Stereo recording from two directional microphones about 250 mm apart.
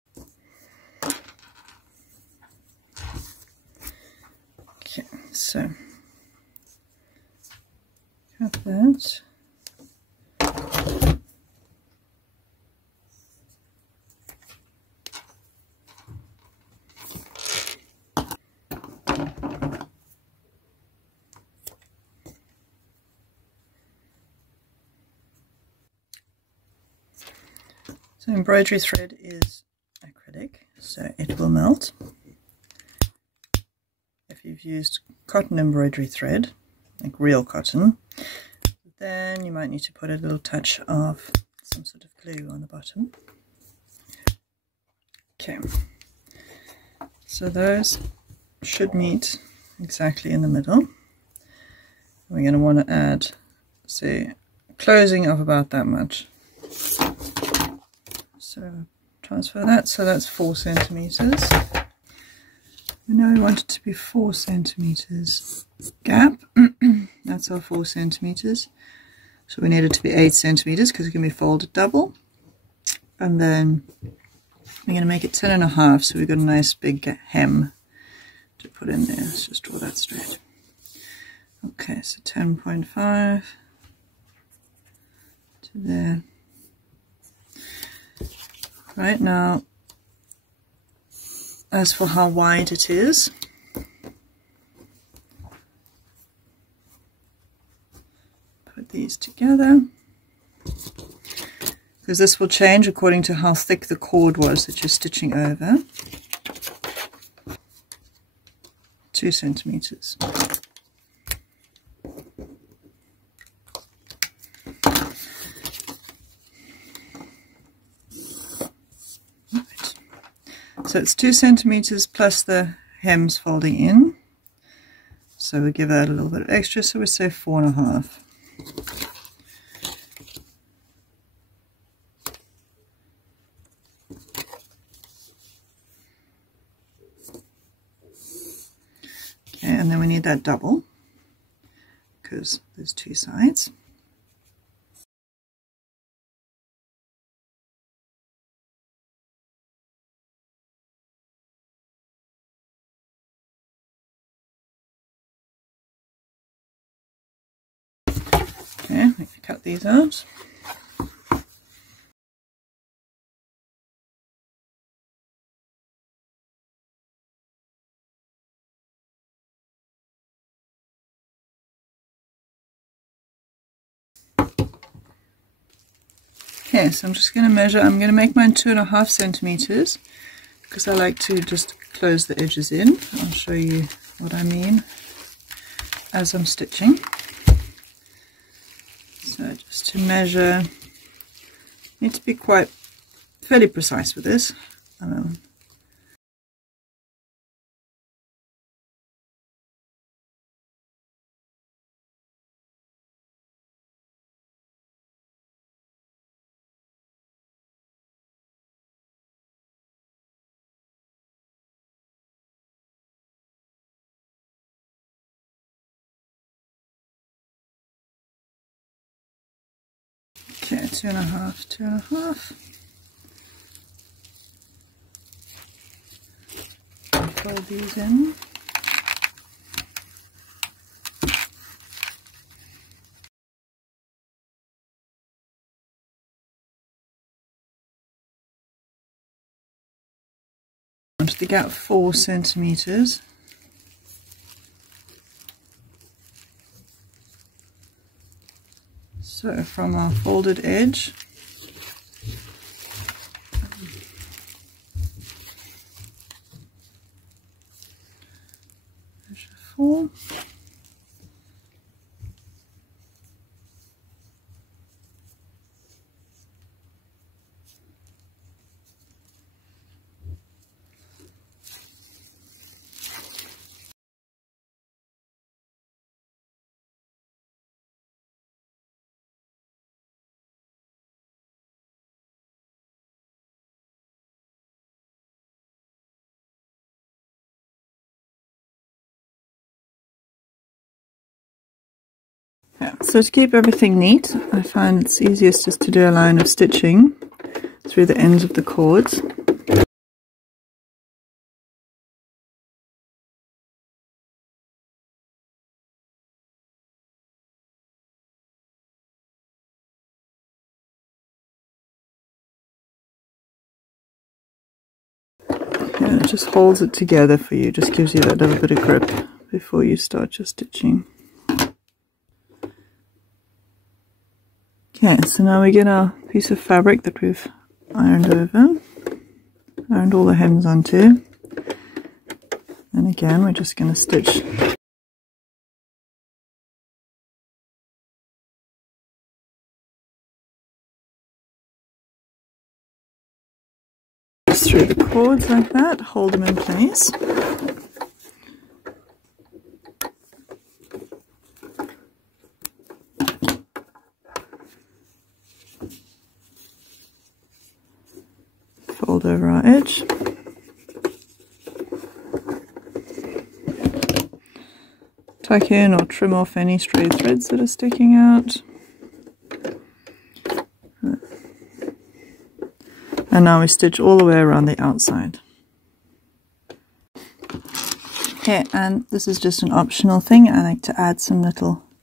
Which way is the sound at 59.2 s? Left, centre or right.
Right.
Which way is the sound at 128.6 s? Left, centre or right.
Centre.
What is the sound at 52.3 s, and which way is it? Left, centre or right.
Speech, right.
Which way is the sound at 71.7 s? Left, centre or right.
Right.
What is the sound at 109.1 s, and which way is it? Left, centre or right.
Speech, right.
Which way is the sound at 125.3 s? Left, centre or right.
Right.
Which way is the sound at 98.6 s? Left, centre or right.
Right.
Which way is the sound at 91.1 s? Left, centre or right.
Right.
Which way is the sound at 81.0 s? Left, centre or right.
Right.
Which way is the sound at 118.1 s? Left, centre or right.
Centre.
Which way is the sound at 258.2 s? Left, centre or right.
Right.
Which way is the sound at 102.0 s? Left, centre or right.
Right.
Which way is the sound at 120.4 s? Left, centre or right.
Right.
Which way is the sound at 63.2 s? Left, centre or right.
Right.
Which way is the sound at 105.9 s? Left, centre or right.
Right.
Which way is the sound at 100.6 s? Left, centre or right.
Right.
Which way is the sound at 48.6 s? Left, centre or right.
Right.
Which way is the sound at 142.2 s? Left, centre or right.
Right.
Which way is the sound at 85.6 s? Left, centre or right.
Right.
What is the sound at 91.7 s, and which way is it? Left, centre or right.
Speech, right.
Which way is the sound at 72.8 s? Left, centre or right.
Right.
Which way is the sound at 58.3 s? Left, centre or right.
Right.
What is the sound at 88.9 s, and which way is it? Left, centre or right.
Speech, right.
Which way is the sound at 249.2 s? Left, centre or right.
Right.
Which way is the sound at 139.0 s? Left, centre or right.
Right.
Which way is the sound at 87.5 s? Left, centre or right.
Right.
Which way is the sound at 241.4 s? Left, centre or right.
Right.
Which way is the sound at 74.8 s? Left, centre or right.
Right.